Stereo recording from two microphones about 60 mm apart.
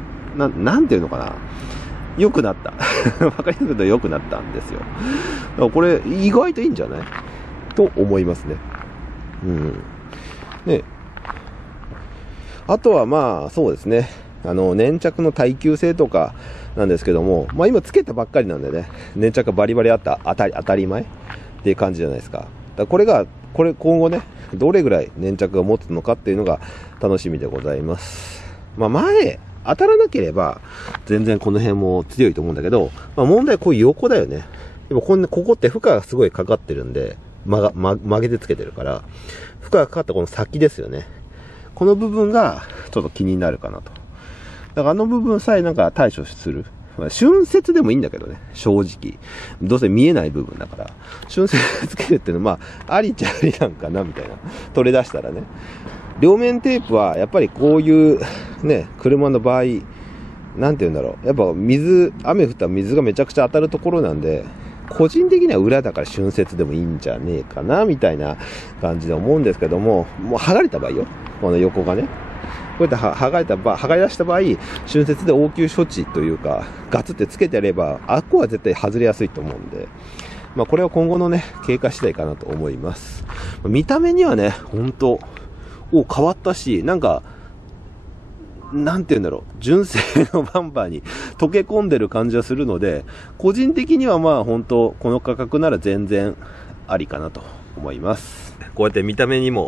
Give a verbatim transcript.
な、なんていうのかな。良くなった。わかりやすく言うと良くなったんですよ。だからこれ、意外といいんじゃないと思いますね。うん。ね。あとはまあ、そうですね。あの、粘着の耐久性とかなんですけども、まあ今つけたばっかりなんでね、粘着がバリバリあった当たり、当たり前っていう感じじゃないですか。だからこれが、これ今後ね、どれぐらい粘着が持つのかっていうのが楽しみでございます。まあ前、当たらなければ全然この辺も強いと思うんだけど、まあ問題はこういう横だよね。でもこんな、ここって負荷がすごいかかってるんで、曲が、ま、曲げてつけてるから、負荷がかかったこの先ですよね。この部分がちょっと気になるかなと。だからあの部分さえなんか対処する。瞬接でもいいんだけどね、正直。どうせ見えない部分だから。瞬接つけるっていうのは、まあ、ありっちゃありなんかな、みたいな。取り出したらね。両面テープは、やっぱりこういう、ね、車の場合、なんて言うんだろう。やっぱ水、雨降ったら水がめちゃくちゃ当たるところなんで、個人的には裏だから瞬接でもいいんじゃねえかな、みたいな感じで思うんですけども、もう剥がれた場合よ。この横がね。こうやって剥がれた場合、剥がれ出した場合、瞬接で応急処置というか、ガツってつけてやれば、あっこは絶対外れやすいと思うんで、まあこれは今後のね、経過次第かなと思います。見た目にはね、ほんと、お、変わったし、なんか、なんて言うんだろう、純正のバンパーに溶け込んでる感じがするので、個人的にはまあ本当、この価格なら全然ありかなと思います。こうやって見た目にも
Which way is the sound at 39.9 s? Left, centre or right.
Centre.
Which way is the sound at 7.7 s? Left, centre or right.
Centre.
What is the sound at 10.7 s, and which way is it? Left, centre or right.
Speech, centre.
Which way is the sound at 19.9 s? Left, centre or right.
Centre.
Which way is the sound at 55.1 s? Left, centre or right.
Centre.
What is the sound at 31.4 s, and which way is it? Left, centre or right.
Speech, centre.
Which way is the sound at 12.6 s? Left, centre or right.
Centre.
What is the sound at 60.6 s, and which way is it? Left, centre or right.
Speech, centre.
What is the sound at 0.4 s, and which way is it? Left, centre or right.
A man's voice, centre.